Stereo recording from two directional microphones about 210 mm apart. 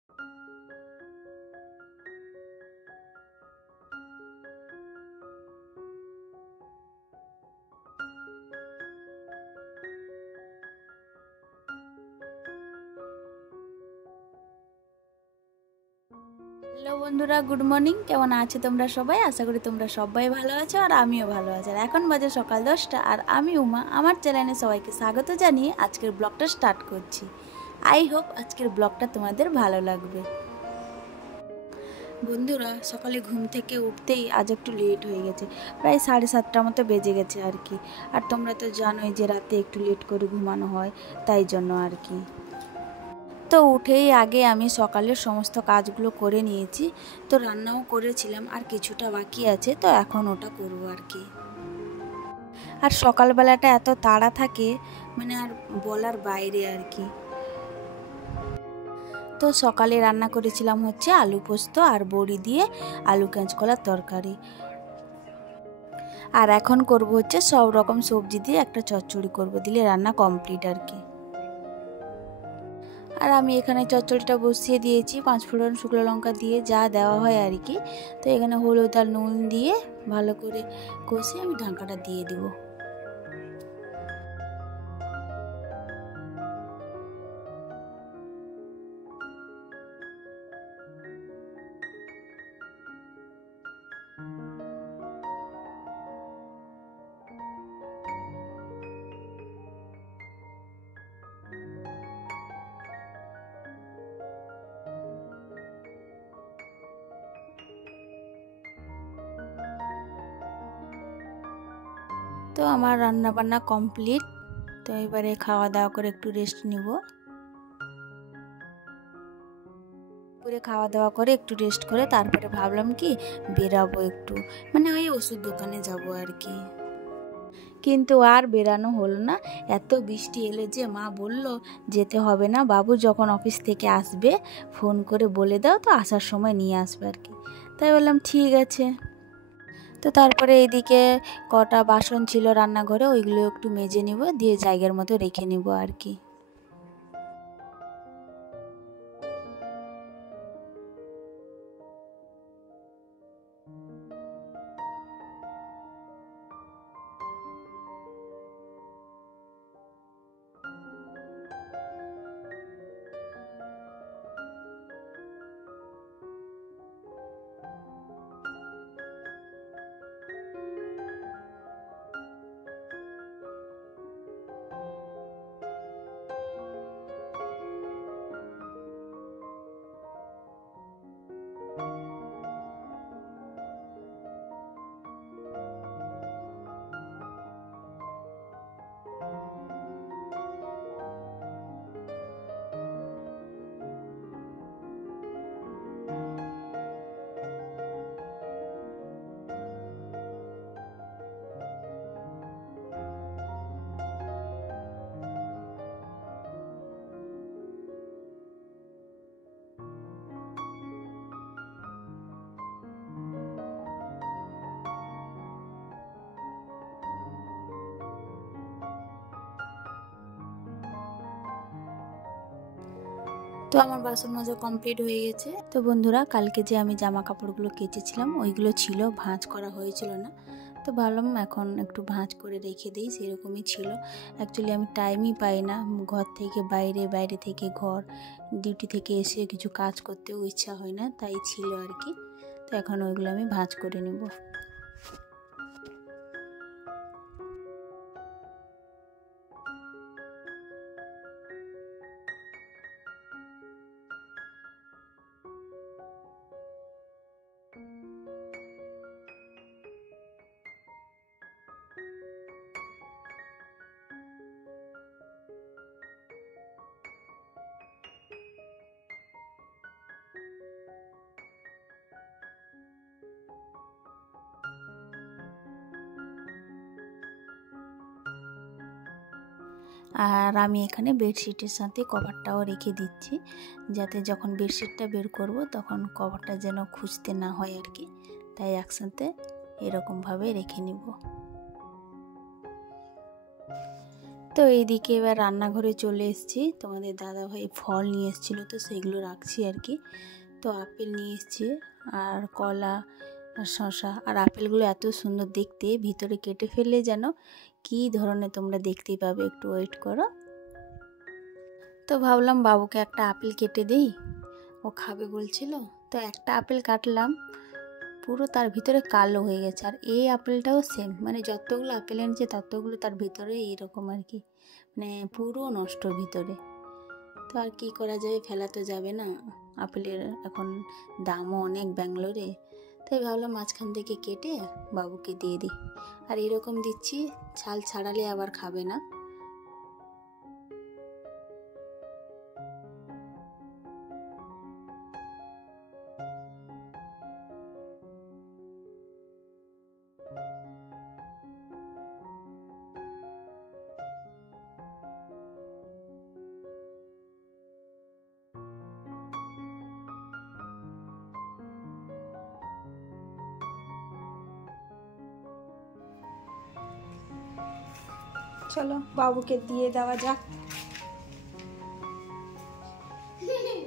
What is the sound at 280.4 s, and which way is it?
Speech, 50° right (ahead or behind).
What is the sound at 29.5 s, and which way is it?
A woman's voice, 55° right (ahead or behind).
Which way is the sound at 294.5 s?
45° right (ahead or behind).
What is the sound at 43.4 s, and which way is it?
A woman's voice, 55° right (ahead or behind).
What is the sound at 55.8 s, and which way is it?
A woman's voice, centre (ahead or behind).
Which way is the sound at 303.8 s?
40° right (ahead or behind).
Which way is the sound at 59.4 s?
50° right (ahead or behind).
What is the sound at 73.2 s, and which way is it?
A woman's voice, 50° right (ahead or behind).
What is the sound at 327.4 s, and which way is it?
Speech, 40° right (ahead or behind).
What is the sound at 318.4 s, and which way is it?
A woman's voice, 45° right (ahead or behind).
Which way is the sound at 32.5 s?
50° right (ahead or behind).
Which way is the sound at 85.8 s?
Centre (ahead or behind).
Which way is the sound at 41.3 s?
45° right (ahead or behind).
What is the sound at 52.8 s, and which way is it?
Speech, 50° right (ahead or behind).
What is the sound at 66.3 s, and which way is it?
Speech, 55° right (ahead or behind).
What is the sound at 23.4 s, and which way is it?
A woman's voice, 55° right (ahead or behind).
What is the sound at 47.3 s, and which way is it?
Speech, 50° right (ahead or behind).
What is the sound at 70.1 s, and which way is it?
Speech, 55° right (ahead or behind).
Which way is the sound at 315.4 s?
40° right (ahead or behind).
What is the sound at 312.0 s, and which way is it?
A woman's voice, 45° right (ahead or behind).